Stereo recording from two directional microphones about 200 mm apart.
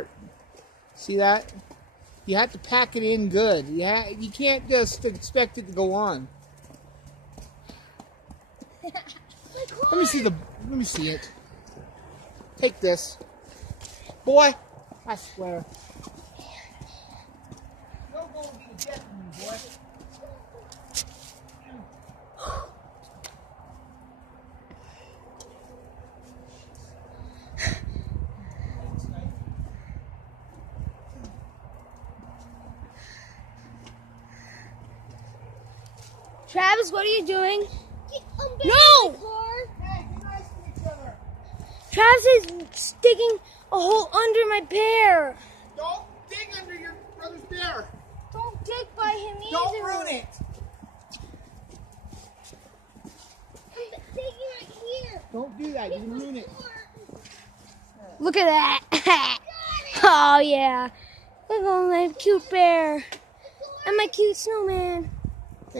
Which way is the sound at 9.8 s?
30° left (ahead or behind).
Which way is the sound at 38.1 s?
35° left (ahead or behind).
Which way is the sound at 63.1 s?
40° right (ahead or behind).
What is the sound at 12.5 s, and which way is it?
Speech, 20° left (ahead or behind).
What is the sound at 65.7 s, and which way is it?
Speech, 15° left (ahead or behind).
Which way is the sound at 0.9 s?
25° left (ahead or behind).